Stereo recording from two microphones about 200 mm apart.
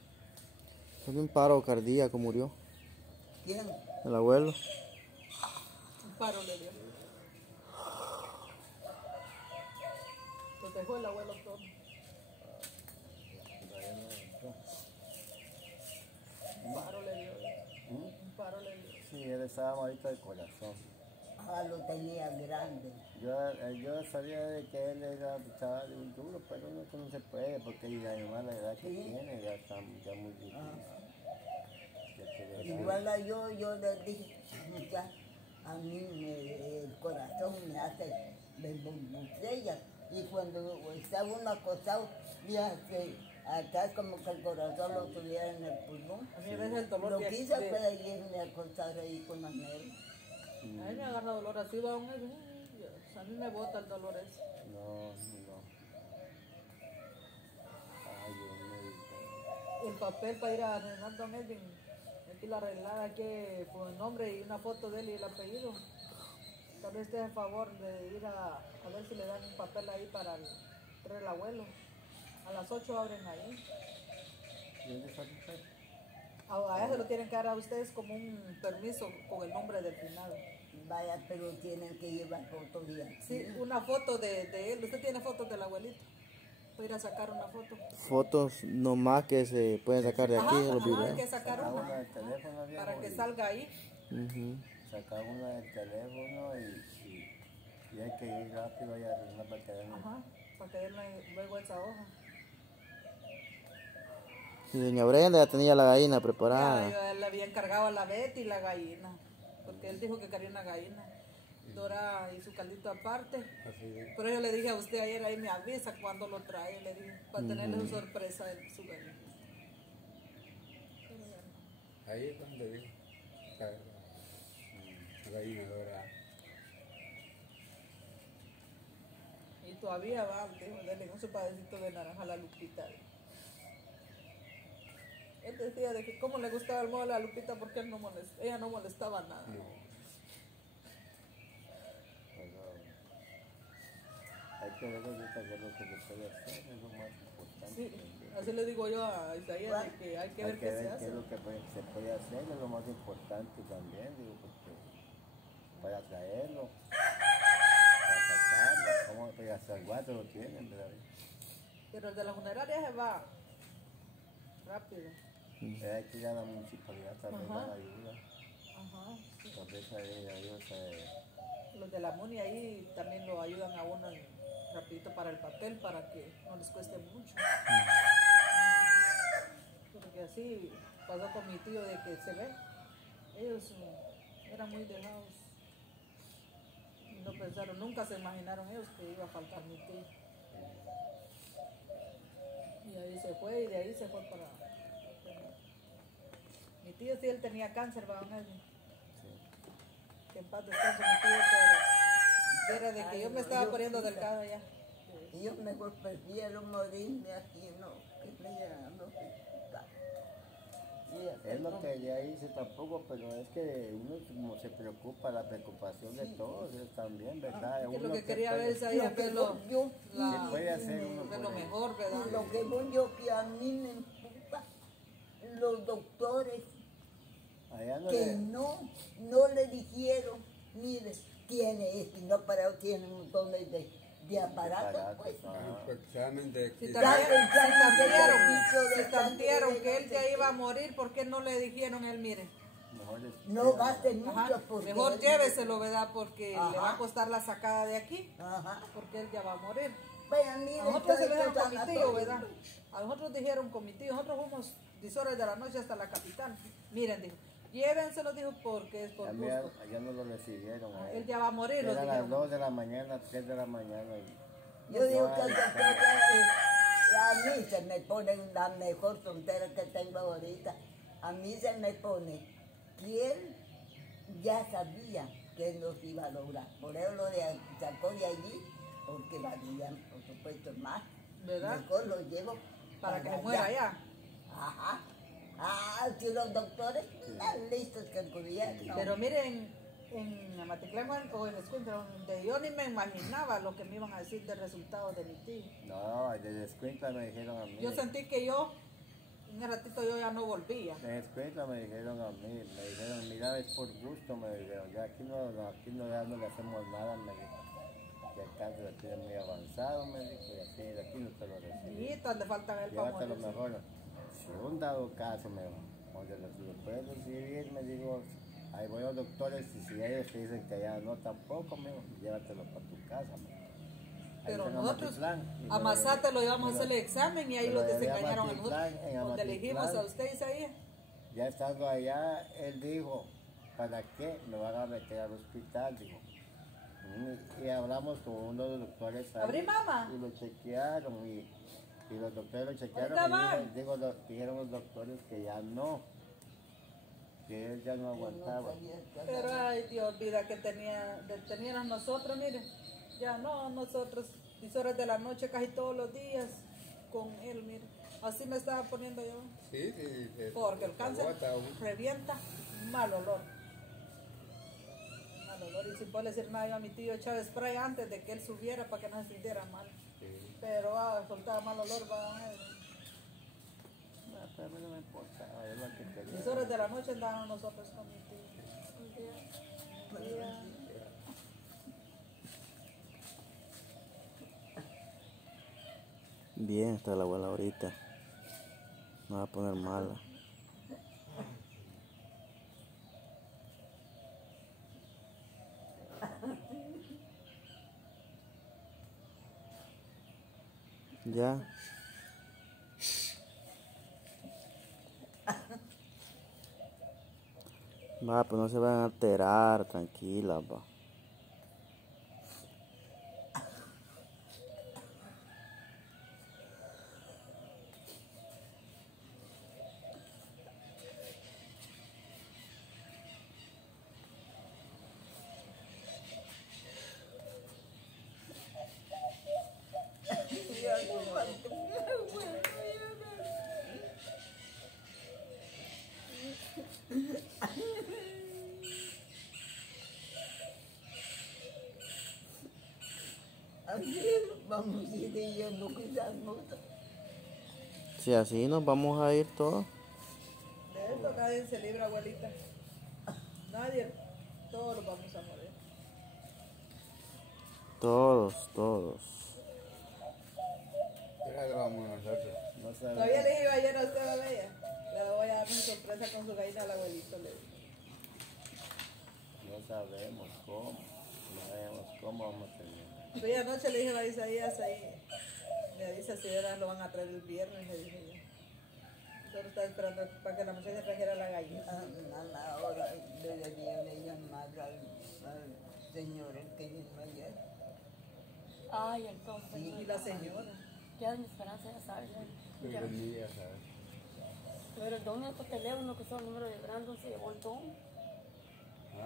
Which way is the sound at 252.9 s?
20° right (ahead or behind).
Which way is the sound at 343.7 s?
10° right (ahead or behind).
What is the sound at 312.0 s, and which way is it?
Speech, 15° right (ahead or behind).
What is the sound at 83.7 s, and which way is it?
Speech, 30° right (ahead or behind).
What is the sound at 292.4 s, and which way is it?
Speech, 15° right (ahead or behind).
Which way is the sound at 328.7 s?
15° right (ahead or behind).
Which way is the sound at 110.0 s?
30° right (ahead or behind).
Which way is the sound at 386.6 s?
15° right (ahead or behind).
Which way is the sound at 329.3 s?
30° right (ahead or behind).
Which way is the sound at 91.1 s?
30° right (ahead or behind).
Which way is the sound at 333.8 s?
10° right (ahead or behind).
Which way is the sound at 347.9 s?
15° right (ahead or behind).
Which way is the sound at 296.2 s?
10° right (ahead or behind).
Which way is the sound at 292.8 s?
30° right (ahead or behind).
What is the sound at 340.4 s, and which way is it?
Speech, 10° right (ahead or behind).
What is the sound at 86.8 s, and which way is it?
A woman's voice, 25° right (ahead or behind).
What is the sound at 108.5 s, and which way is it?
Speech, 30° right (ahead or behind).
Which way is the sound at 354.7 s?
30° right (ahead or behind).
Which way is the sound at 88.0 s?
15° right (ahead or behind).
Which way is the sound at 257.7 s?
25° right (ahead or behind).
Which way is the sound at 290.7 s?
20° right (ahead or behind).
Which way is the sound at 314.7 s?
10° right (ahead or behind).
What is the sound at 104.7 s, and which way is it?
Speech, 20° right (ahead or behind).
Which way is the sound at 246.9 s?
15° right (ahead or behind).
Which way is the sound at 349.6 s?
30° right (ahead or behind).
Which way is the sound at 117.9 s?
30° right (ahead or behind).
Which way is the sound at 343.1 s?
30° right (ahead or behind).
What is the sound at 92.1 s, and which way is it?
Speech, 15° right (ahead or behind).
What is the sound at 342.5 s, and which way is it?
Speech, 10° right (ahead or behind).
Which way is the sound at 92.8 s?
30° right (ahead or behind).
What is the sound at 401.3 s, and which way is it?
Fowl, 15° right (ahead or behind).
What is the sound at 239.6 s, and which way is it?
Speech, 30° right (ahead or behind).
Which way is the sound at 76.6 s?
25° right (ahead or behind).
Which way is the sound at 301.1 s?
10° right (ahead or behind).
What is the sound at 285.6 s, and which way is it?
Speech, 15° left (ahead or behind).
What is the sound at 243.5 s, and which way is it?
Speech, 10° left (ahead or behind).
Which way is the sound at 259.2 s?
15° right (ahead or behind).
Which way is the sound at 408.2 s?
15° right (ahead or behind).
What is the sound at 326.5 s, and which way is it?
A woman's voice, 30° right (ahead or behind).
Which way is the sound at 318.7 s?
10° right (ahead or behind).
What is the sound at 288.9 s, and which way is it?
Speech, 15° right (ahead or behind).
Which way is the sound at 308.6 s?
10° right (ahead or behind).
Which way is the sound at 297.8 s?
30° right (ahead or behind).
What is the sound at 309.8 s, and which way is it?
Cricket, 10° right (ahead or behind).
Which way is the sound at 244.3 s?
30° right (ahead or behind).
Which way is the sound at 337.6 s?
10° right (ahead or behind).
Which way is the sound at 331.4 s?
10° right (ahead or behind).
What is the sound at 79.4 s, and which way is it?
A woman's voice, 25° right (ahead or behind).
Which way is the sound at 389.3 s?
15° right (ahead or behind).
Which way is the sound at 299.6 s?
25° right (ahead or behind).